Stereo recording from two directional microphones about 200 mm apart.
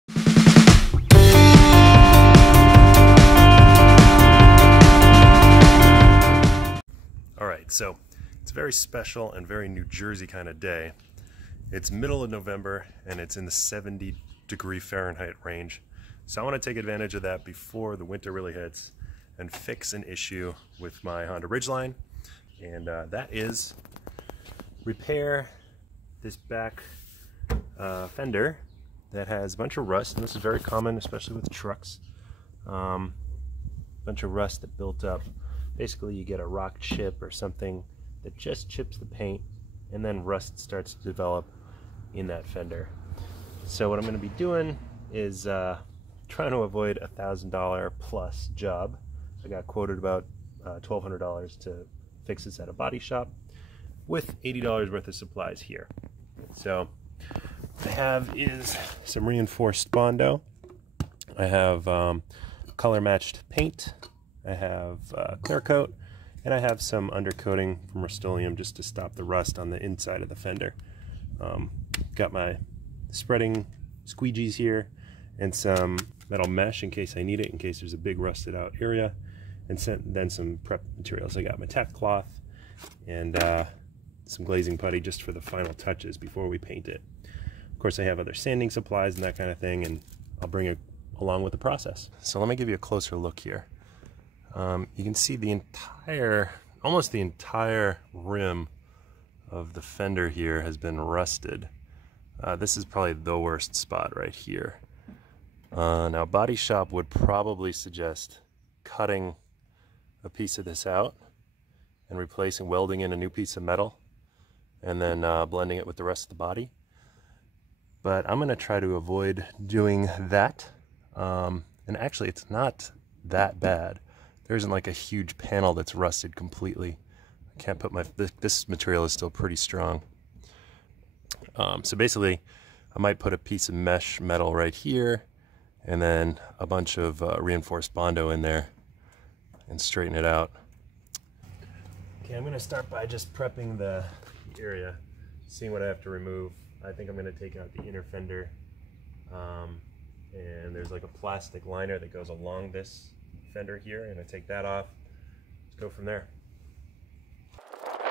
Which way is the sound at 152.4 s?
5° right (ahead or behind).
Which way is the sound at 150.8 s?
20° right (ahead or behind).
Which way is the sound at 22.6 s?
5° right (ahead or behind).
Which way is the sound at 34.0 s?
10° left (ahead or behind).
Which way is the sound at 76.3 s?
40° right (ahead or behind).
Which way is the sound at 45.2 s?
Centre (ahead or behind).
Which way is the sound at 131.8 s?
15° right (ahead or behind).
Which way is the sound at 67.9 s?
25° right (ahead or behind).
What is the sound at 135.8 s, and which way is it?
Speech, 15° right (ahead or behind).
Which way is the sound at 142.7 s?
15° right (ahead or behind).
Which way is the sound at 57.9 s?
15° right (ahead or behind).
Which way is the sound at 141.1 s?
20° right (ahead or behind).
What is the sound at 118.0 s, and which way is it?
Speech, 10° right (ahead or behind).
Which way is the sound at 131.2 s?
25° right (ahead or behind).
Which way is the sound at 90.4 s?
30° right (ahead or behind).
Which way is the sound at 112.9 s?
20° right (ahead or behind).